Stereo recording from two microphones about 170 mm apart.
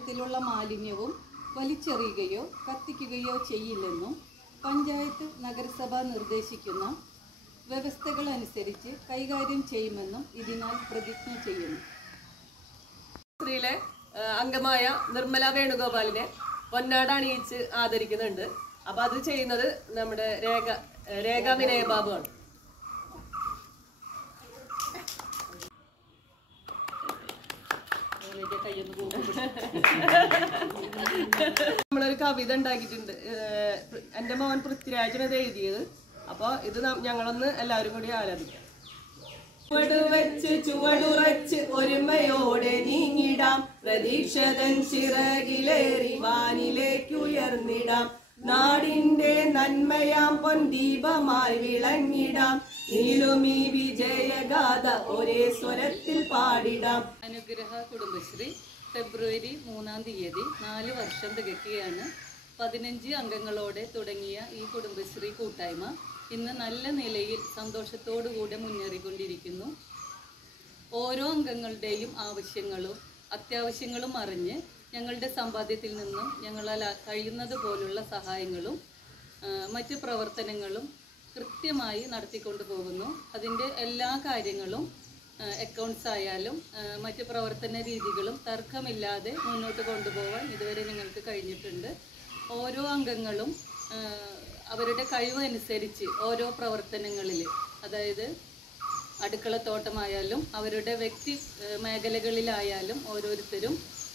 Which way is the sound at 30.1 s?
Centre (ahead or behind).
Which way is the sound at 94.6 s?
5° right (ahead or behind).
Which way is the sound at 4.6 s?
20° right (ahead or behind).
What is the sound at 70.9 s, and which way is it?
A woman's voice, centre (ahead or behind).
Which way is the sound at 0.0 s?
25° right (ahead or behind).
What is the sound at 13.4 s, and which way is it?
Speech, 10° left (ahead or behind).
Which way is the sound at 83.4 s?
Centre (ahead or behind).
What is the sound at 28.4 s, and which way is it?
Speech, 30° right (ahead or behind).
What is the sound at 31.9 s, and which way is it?
Speech, 5° left (ahead or behind).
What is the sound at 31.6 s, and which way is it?
Speech, 20° right (ahead or behind).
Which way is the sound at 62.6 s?
Centre (ahead or behind).